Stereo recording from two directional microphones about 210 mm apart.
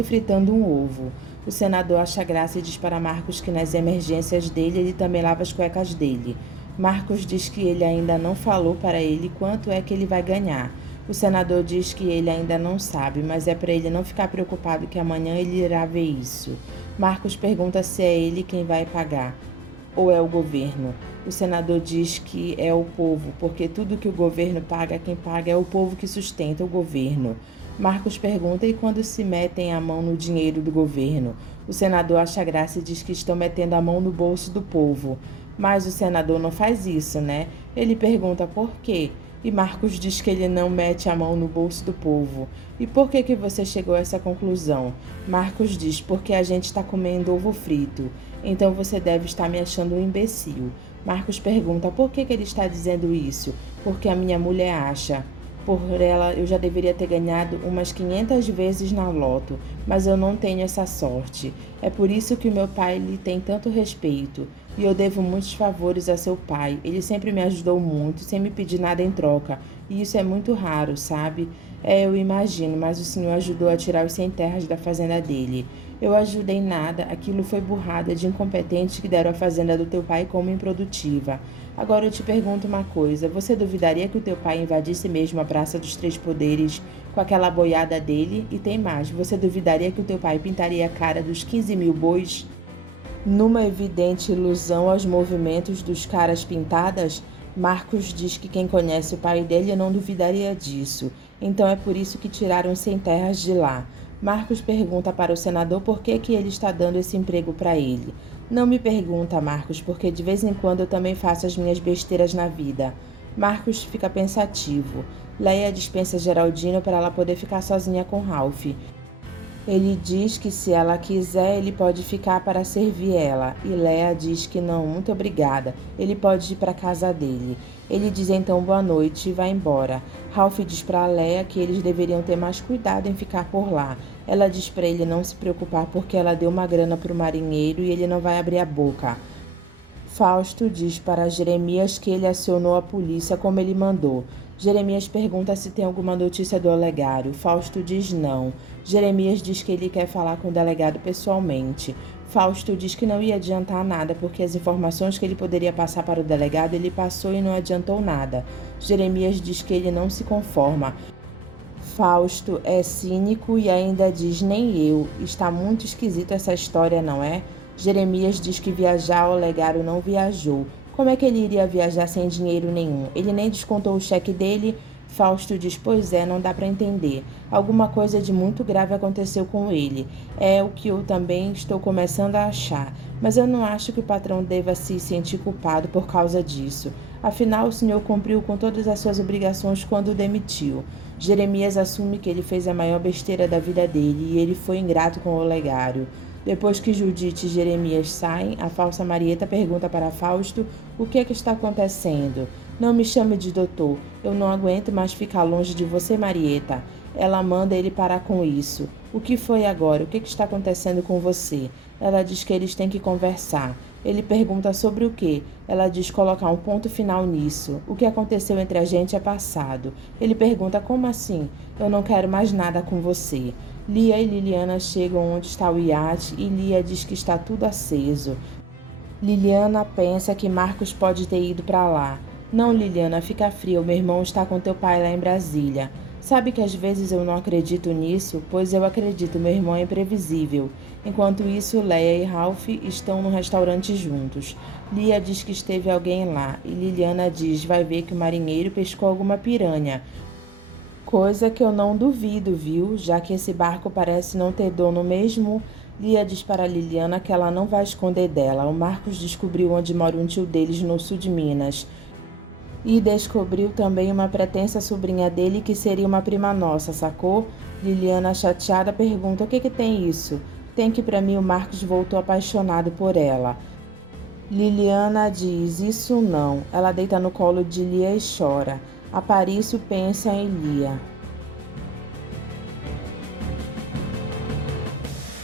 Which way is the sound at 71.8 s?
35° right (ahead or behind).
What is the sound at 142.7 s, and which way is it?
A woman's voice, 20° right (ahead or behind).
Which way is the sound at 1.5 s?
30° right (ahead or behind).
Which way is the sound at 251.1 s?
25° right (ahead or behind).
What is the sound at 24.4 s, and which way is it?
A woman's voice, 35° right (ahead or behind).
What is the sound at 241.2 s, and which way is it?
A woman's voice, 30° right (ahead or behind).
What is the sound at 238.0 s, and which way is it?
A woman's voice, 30° right (ahead or behind).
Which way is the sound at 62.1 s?
35° right (ahead or behind).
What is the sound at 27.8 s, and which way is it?
A woman's voice, 35° right (ahead or behind).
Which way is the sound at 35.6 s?
30° right (ahead or behind).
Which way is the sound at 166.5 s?
25° right (ahead or behind).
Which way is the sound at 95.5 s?
25° right (ahead or behind).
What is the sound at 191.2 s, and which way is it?
Speech, 30° right (ahead or behind).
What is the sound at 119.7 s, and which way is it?
A woman's voice, 25° right (ahead or behind).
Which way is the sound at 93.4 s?
20° right (ahead or behind).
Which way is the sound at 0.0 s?
35° right (ahead or behind).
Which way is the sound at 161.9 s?
20° right (ahead or behind).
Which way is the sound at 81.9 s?
35° right (ahead or behind).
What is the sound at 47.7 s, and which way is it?
Speech, 35° right (ahead or behind).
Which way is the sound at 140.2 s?
20° right (ahead or behind).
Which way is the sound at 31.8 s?
35° right (ahead or behind).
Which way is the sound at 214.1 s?
30° right (ahead or behind).